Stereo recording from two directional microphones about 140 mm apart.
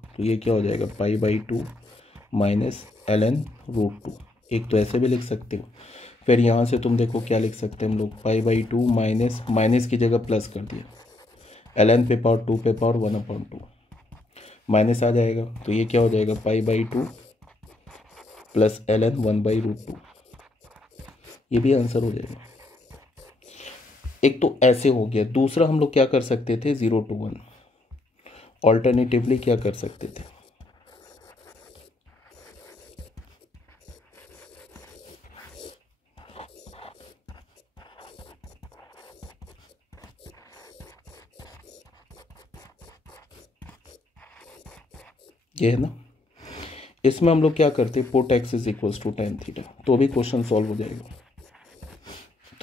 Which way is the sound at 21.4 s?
50° left (ahead or behind).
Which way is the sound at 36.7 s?
45° left (ahead or behind).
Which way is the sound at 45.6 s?
45° left (ahead or behind).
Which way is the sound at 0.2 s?
50° left (ahead or behind).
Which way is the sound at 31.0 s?
25° left (ahead or behind).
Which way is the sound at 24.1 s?
55° left (ahead or behind).